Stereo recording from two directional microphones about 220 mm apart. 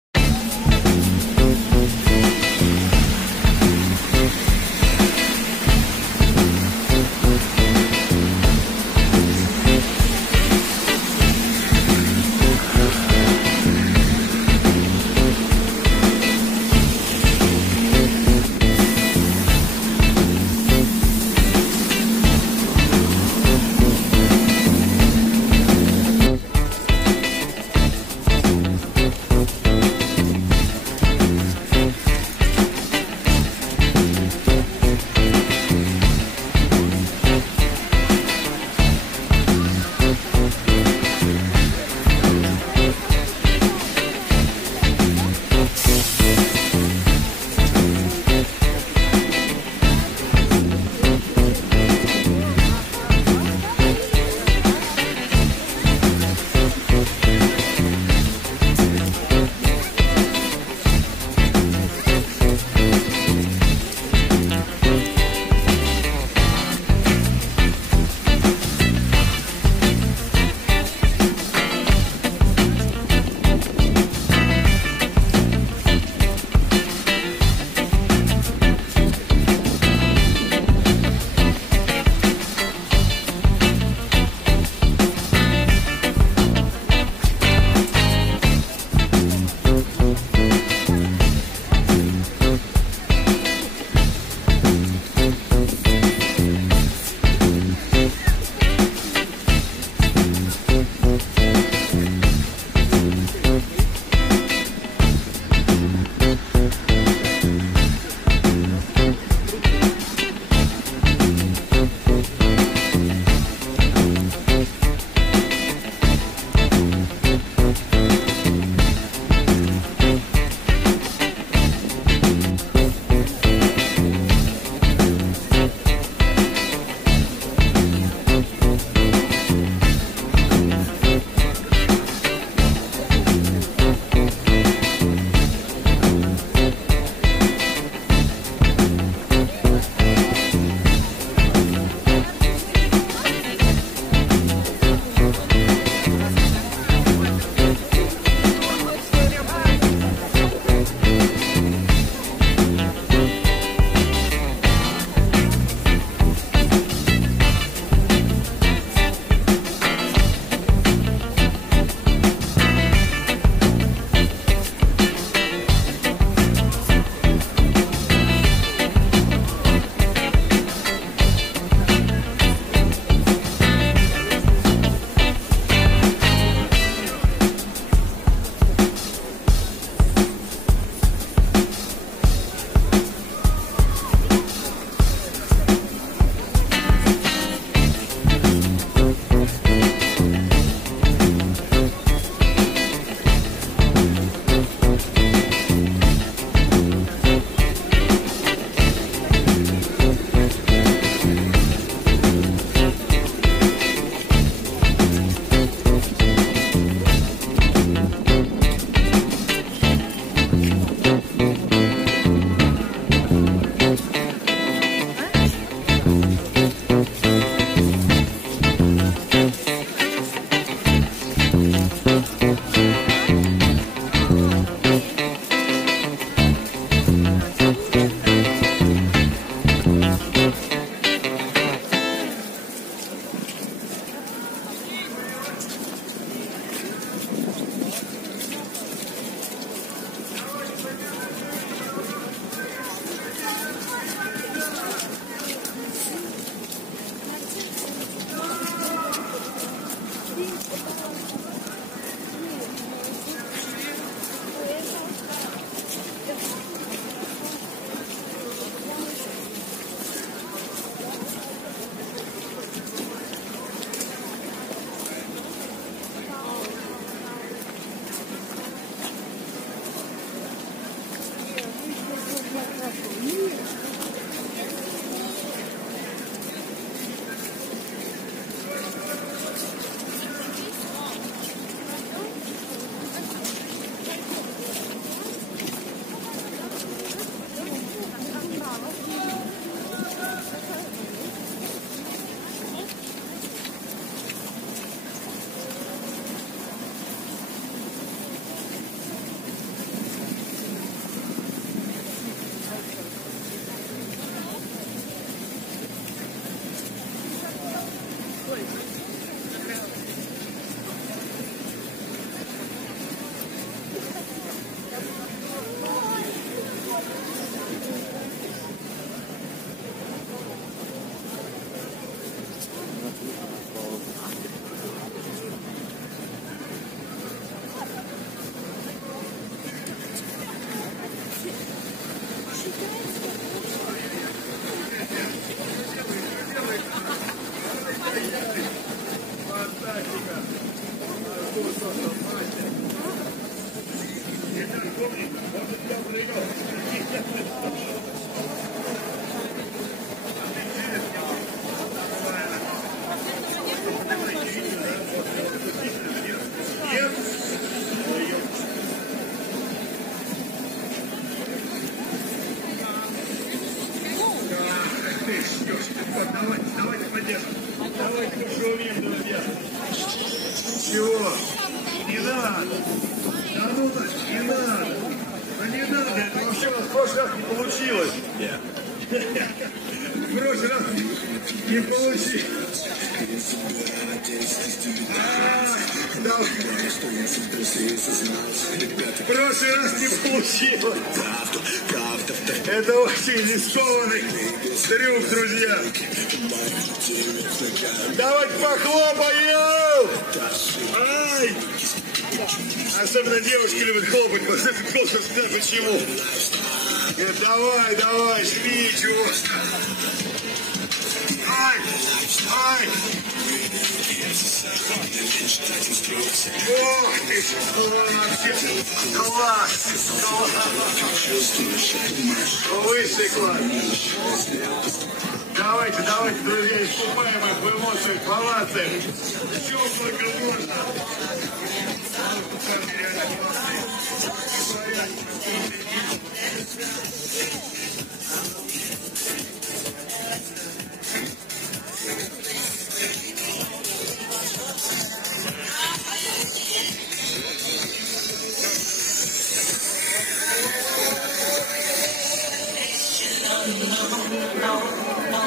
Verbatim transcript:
Чего? Не надо. Да ну так, не надо. Да не надо. Это вообще у нас в прошлый раз не получилось. В прошлый раз не получилось. В прошлый раз не получилось. Это очень рискованный трюк, друзья. Давайте похлопаем! Ай! Особенно девушки любят хлопать, почему? Давай, давай, жми, чего? Ай! Ай! Ох ты! Класс! Класс! Высший класс! Давайте, давайте, друзья, искупаем их в эмоциях, в овациях. Все только можно.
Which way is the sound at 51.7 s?
Centre (ahead or behind).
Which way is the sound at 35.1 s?
Centre (ahead or behind).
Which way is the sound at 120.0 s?
Centre (ahead or behind).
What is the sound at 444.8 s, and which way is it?
Music, 15° right (ahead or behind).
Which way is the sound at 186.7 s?
Centre (ahead or behind).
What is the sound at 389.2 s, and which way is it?
Speech, 50° right (ahead or behind).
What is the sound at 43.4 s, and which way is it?
Music, centre (ahead or behind).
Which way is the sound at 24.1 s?
Centre (ahead or behind).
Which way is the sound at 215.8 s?
Centre (ahead or behind).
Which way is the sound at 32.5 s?
Centre (ahead or behind).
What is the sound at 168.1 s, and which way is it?
Music, centre (ahead or behind).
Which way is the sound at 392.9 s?
Centre (ahead or behind).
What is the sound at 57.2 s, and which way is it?
Music, centre (ahead or behind).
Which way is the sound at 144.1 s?
Centre (ahead or behind).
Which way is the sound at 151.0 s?
Centre (ahead or behind).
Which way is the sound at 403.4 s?
40° right (ahead or behind).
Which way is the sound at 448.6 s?
45° right (ahead or behind).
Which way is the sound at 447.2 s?
50° right (ahead or behind).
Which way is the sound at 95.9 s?
Centre (ahead or behind).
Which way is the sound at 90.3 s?
Centre (ahead or behind).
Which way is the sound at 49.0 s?
Centre (ahead or behind).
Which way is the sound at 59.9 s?
Centre (ahead or behind).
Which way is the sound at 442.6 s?
50° right (ahead or behind).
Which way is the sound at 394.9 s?
50° right (ahead or behind).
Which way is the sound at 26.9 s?
Centre (ahead or behind).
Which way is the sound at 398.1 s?
25° right (ahead or behind).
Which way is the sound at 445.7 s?
Centre (ahead or behind).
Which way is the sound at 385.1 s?
55° right (ahead or behind).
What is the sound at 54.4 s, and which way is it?
Music, centre (ahead or behind).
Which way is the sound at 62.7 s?
Centre (ahead or behind).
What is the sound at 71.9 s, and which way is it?
Music, centre (ahead or behind).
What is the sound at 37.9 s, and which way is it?
Music, centre (ahead or behind).